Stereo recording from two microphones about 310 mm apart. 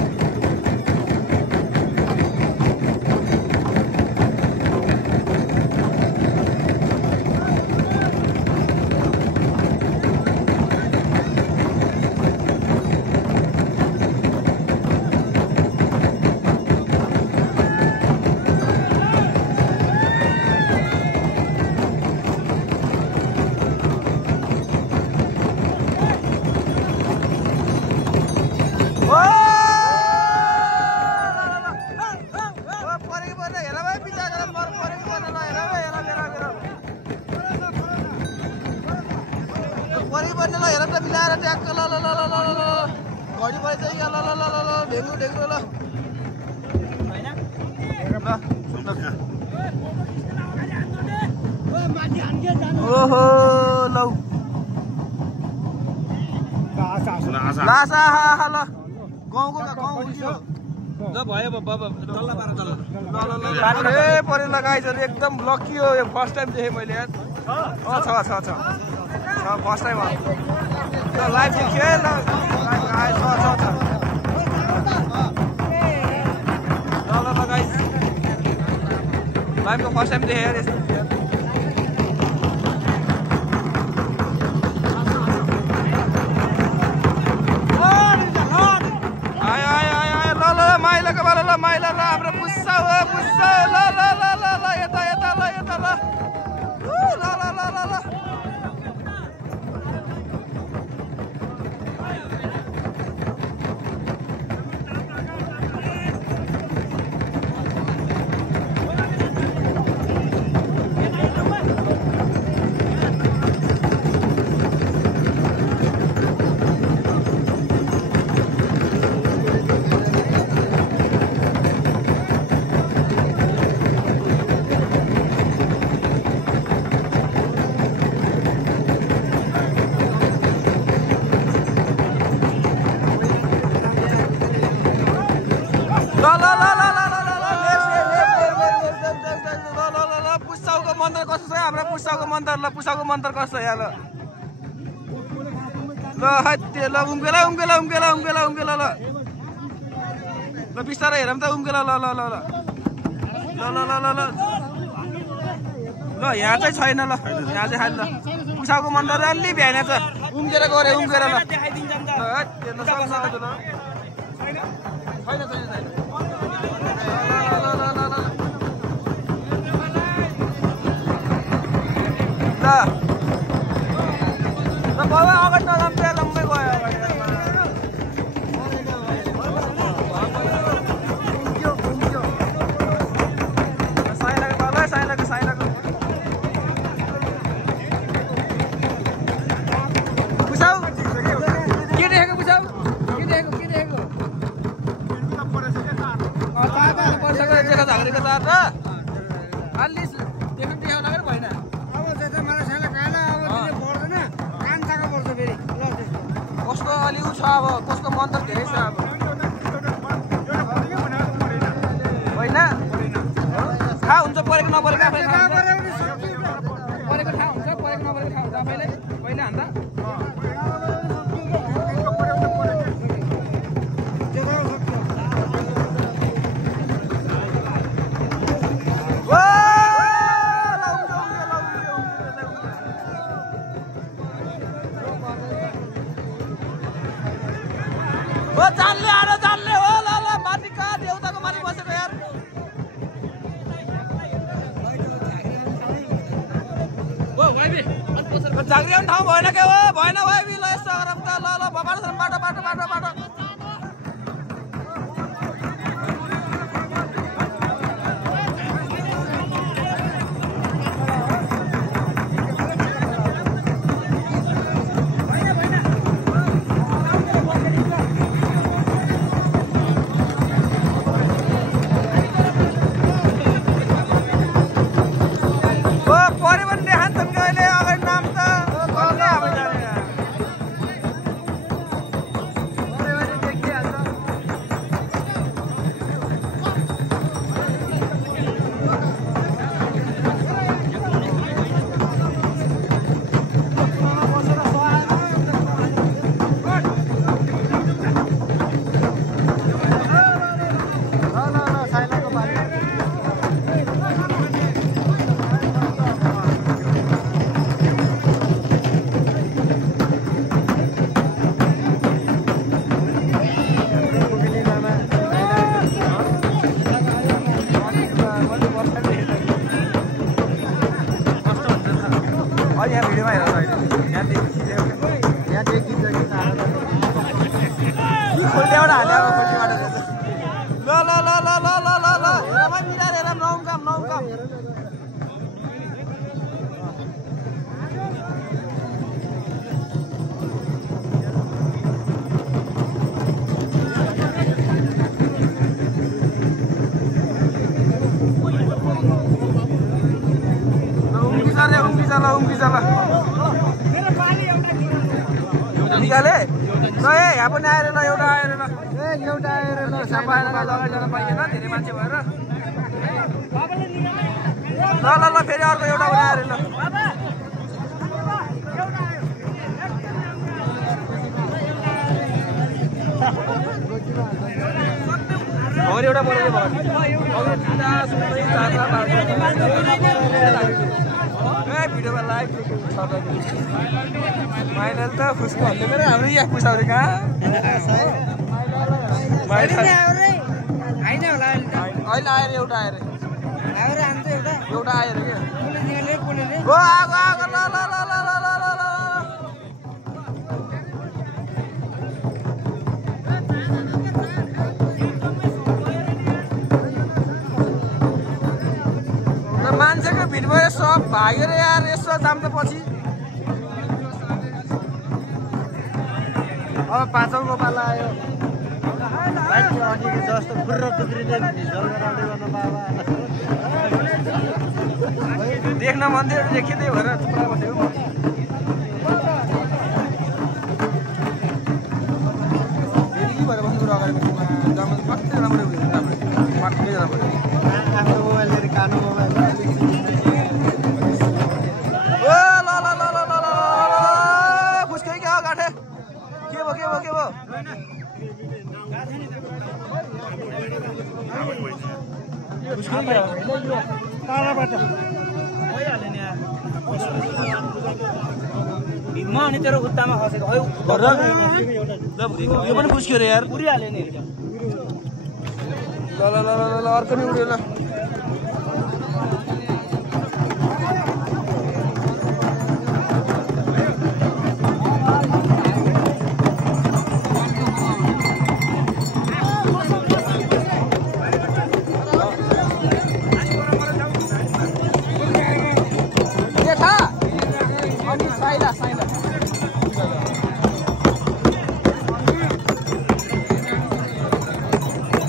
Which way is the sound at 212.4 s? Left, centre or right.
Centre.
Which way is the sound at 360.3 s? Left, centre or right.
Centre.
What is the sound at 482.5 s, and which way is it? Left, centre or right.
Run, left.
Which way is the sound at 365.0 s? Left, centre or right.
Centre.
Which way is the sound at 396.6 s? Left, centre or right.
Centre.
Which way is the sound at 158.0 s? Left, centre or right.
Left.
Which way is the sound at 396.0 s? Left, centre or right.
Left.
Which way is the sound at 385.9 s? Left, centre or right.
Centre.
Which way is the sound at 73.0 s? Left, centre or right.
Centre.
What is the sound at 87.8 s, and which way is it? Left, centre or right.
Music, left.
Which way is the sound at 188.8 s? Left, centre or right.
Left.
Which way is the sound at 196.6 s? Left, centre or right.
Left.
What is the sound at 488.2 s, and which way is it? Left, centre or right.
Music, centre.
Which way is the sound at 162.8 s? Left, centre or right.
Left.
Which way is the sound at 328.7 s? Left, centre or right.
Centre.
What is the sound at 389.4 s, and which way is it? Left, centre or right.
Speech, centre.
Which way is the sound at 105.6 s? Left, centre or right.
Left.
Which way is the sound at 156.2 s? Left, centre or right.
Centre.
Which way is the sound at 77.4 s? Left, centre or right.
Left.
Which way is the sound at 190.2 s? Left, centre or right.
Centre.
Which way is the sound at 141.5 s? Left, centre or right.
Centre.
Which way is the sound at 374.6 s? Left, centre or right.
Left.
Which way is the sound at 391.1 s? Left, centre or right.
Left.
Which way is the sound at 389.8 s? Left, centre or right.
Left.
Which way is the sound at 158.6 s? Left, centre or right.
Centre.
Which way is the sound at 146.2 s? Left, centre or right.
Centre.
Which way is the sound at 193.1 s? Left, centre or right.
Left.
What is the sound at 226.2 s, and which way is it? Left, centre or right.
Music, left.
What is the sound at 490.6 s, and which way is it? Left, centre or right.
Chop, centre.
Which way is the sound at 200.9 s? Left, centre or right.
Left.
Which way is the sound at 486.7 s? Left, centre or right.
Centre.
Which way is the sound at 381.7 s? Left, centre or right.
Centre.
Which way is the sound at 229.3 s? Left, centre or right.
Centre.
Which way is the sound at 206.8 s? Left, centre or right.
Left.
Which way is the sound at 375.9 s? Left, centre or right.
Centre.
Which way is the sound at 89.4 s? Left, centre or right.
Centre.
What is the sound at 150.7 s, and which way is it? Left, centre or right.
A man's voice, centre.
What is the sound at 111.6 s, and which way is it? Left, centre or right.
Music, left.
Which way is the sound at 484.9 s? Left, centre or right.
Left.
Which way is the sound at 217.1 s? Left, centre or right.
Left.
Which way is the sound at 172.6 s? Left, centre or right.
Centre.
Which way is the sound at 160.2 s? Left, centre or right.
Centre.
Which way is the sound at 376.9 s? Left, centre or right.
Left.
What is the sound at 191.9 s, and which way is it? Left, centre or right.
Music, left.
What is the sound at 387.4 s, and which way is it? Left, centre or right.
Speech, left.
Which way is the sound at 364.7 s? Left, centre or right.
Left.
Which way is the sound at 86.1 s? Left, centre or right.
Centre.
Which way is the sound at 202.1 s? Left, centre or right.
Left.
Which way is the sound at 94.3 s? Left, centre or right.
Centre.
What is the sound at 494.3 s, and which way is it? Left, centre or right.
Clip-clop, centre.